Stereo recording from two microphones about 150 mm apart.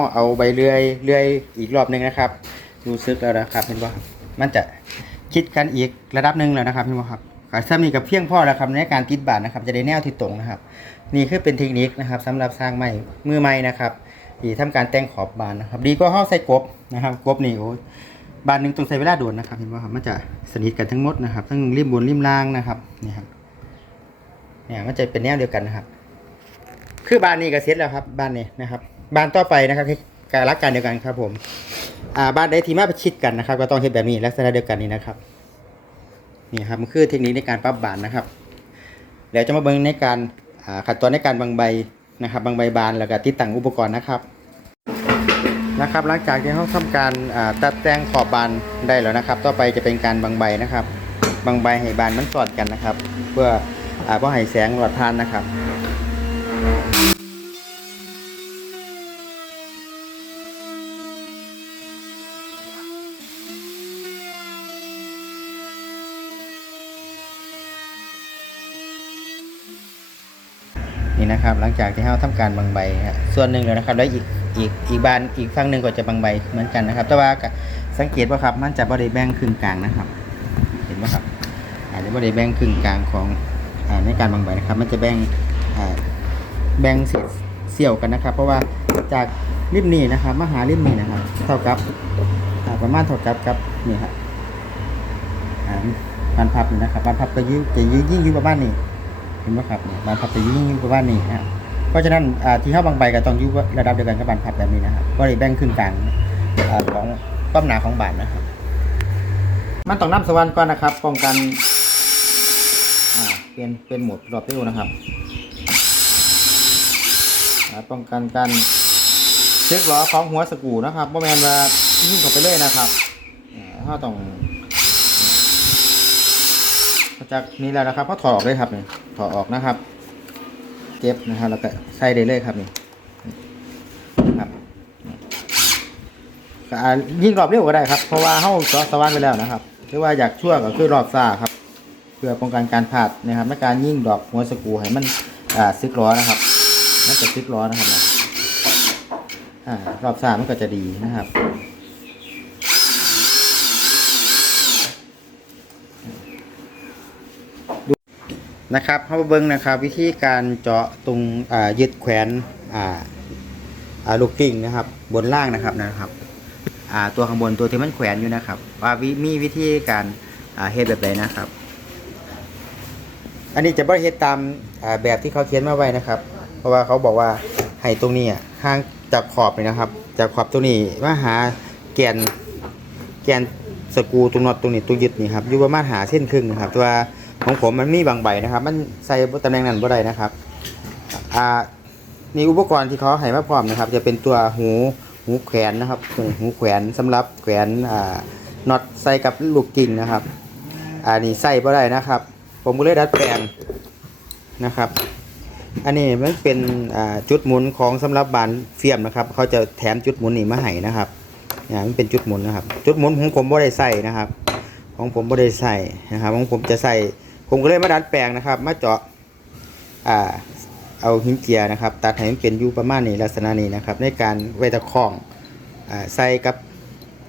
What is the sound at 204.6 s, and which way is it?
Speech, 15° right (ahead or behind).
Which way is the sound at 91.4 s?
10° right (ahead or behind).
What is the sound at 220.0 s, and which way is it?
Speech, 15° right (ahead or behind).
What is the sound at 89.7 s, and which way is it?
Speech, 15° right (ahead or behind).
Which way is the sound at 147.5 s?
5° right (ahead or behind).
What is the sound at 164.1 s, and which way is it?
Speech, 15° right (ahead or behind).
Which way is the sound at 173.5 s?
15° right (ahead or behind).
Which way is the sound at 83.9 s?
15° right (ahead or behind).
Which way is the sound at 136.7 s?
5° left (ahead or behind).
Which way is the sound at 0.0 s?
15° right (ahead or behind).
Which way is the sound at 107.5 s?
5° right (ahead or behind).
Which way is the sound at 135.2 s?
35° right (ahead or behind).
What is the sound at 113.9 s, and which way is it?
Speech, 5° right (ahead or behind).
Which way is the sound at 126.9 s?
Centre (ahead or behind).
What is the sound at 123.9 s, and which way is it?
Speech, centre (ahead or behind).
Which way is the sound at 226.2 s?
15° right (ahead or behind).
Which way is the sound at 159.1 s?
5° right (ahead or behind).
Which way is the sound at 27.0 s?
10° right (ahead or behind).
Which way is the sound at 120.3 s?
5° left (ahead or behind).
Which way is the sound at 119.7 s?
5° right (ahead or behind).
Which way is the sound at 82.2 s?
5° right (ahead or behind).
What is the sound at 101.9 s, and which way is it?
Speech, 10° right (ahead or behind).